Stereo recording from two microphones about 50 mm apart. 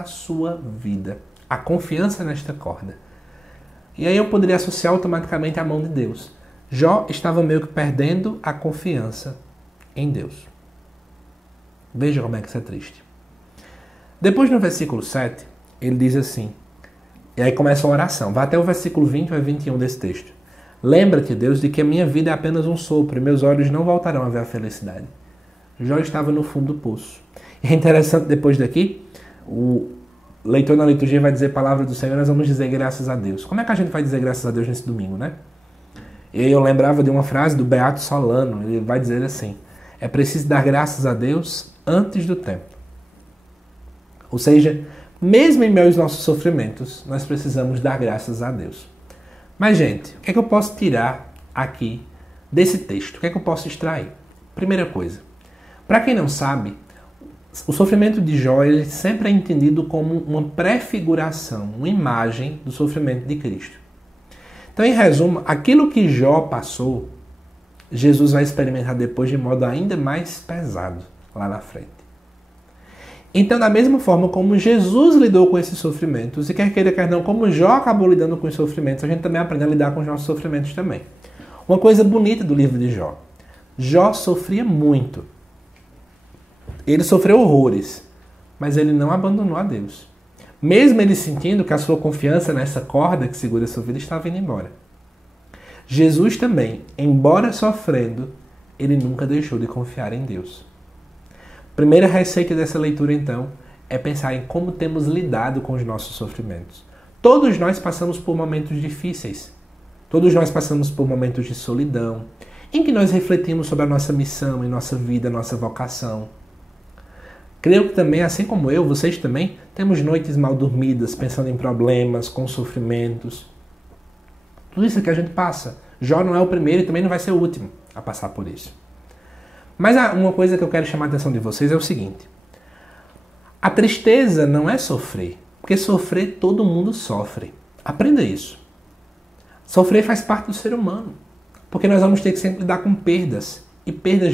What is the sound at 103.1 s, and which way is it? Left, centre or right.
Speech, centre.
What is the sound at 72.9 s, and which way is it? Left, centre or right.
Speech, centre.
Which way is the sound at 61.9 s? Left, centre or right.
Centre.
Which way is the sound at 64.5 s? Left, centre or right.
Centre.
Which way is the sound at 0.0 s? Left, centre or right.
Centre.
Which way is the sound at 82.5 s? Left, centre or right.
Centre.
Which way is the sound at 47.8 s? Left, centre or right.
Centre.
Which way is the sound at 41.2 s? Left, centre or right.
Centre.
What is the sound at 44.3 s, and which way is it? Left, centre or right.
Speech, centre.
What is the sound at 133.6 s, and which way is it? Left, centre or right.
Speech, centre.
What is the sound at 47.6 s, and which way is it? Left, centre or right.
Speech, centre.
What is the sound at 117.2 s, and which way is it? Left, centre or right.
Speech, centre.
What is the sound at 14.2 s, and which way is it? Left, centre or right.
Speech, centre.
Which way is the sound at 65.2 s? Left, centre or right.
Centre.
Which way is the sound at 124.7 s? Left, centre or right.
Centre.